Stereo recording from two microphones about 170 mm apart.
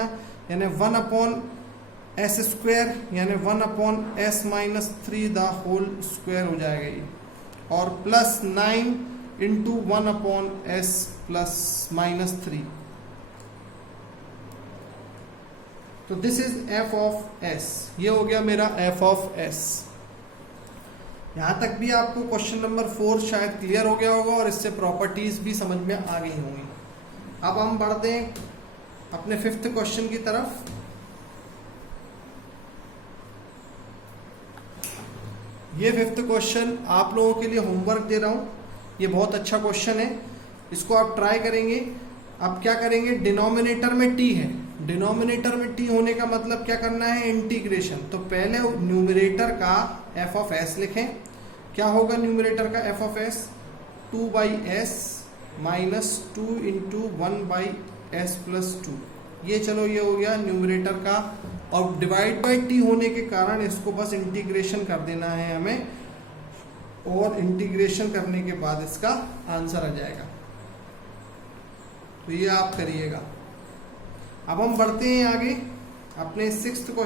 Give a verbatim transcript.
यानी one upon S square यानी one upon S minus three the whole square हो जाएगा ये, और plus nine into one upon S plus minus three. तो this is F of S, ये हो गया मेरा एफ ऑफ एस। यहां तक भी आपको क्वेश्चन नंबर फोर शायद क्लियर हो गया होगा और इससे प्रॉपर्टीज भी समझ में आ गई होंगी। अब हम बढ़ते हैं अपने फिफ्थ क्वेश्चन की तरफ। ये फिफ्थ क्वेश्चन आप लोगों के लिए होमवर्क दे रहा हूं, ये बहुत अच्छा क्वेश्चन है, इसको आप ट्राई करेंगे। अब क्या करेंगे, डिनोमिनेटर में टी है, डिनोमिनेटर में टी होने का मतलब क्या करना है, इंटीग्रेशन। तो पहले न्यूमरेटर का एफ ऑफ एस लिखें। क्या होगा न्यूमरेटर का F of S, two by S minus two into one by S plus two. ये चलो ये हो गया न्यूमरेटर का, और डिवाइड बाई टी होने के कारण इसको बस इंटीग्रेशन कर देना है हमें, और इंटीग्रेशन करने के बाद इसका आंसर आ जाएगा। तो ये आप करिएगा। अब हम बढ़ते हैं आगे अपने सिक्स्थ क्वेश्चन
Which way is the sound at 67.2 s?
60° right (ahead or behind).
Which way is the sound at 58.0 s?
60° right (ahead or behind).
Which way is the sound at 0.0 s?
55° right (ahead or behind).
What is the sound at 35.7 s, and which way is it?
Speech, 60° right (ahead or behind).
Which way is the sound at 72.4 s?
65° right (ahead or behind).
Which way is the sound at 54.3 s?
60° right (ahead or behind).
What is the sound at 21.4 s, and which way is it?
Speech, 55° right (ahead or behind).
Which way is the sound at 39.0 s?
65° right (ahead or behind).